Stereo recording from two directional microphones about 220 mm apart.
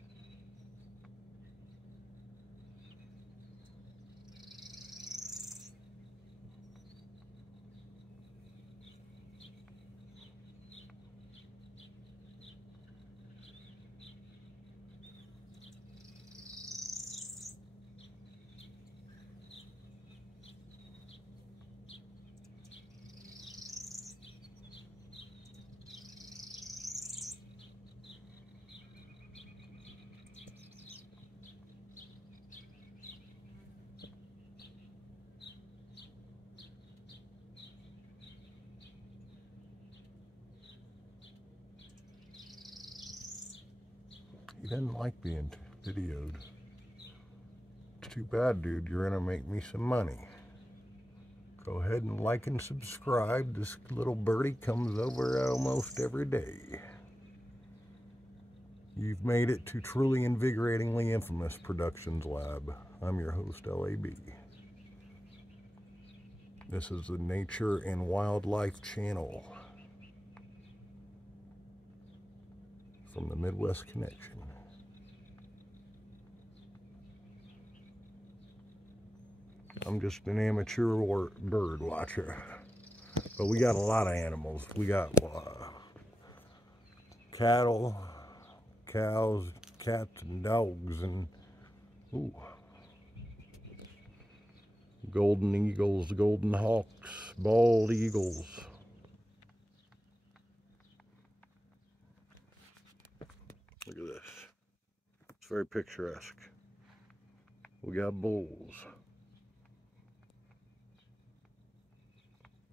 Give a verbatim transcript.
He doesn't like being videoed. It's too bad, dude. You're gonna make me some money. Go ahead and like and subscribe. This little birdie comes over almost every day. You've made it to Truly Invigoratingly Infamous Productions Lab. I'm your host, L A B. This is the Nature and Wildlife Channel from the Midwest Connection. I'm just an amateur bird watcher, but we got a lot of animals. We got uh, cattle, cows, cats, and dogs, and ooh, golden eagles, golden hawks, bald eagles. Look at this. It's very picturesque. We got bulls.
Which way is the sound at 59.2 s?
10° left (ahead or behind).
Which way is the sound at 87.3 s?
15° left (ahead or behind).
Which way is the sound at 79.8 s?
5° left (ahead or behind).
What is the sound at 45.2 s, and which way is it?
Speech, centre (ahead or behind).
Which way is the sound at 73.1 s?
10° left (ahead or behind).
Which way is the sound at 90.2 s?
15° left (ahead or behind).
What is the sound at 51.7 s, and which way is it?
Speech, 10° left (ahead or behind).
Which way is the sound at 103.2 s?
10° left (ahead or behind).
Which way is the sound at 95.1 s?
5° right (ahead or behind).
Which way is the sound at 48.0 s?
Centre (ahead or behind).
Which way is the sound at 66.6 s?
5° left (ahead or behind).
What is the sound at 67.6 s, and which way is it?
Speech, 5° left (ahead or behind).